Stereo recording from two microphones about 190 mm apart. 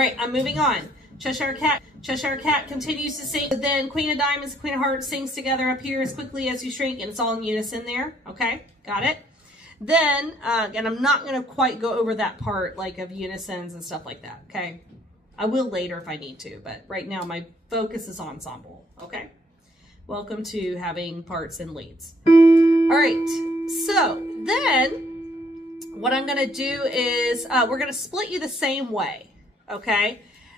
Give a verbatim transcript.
All right, I'm moving on. Cheshire Cat. Cheshire Cat continues to sing. Then Queen of Diamonds, Queen of Hearts sings together up here as quickly as you shrink, and it's all in unison there. Okay, got it. Then, uh, and I'm not going to quite go over that part like of unisons and stuff like that. Okay, I will later if I need to, but right now my focus is ensemble. Okay, welcome to having parts and leads. All right, so then what I'm going to do is uh, we're going to split you the same way. Okay.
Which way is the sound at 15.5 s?
Centre (ahead or behind).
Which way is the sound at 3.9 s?
Centre (ahead or behind).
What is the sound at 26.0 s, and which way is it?
Speech, 5° right (ahead or behind).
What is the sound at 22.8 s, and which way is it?
Speech, centre (ahead or behind).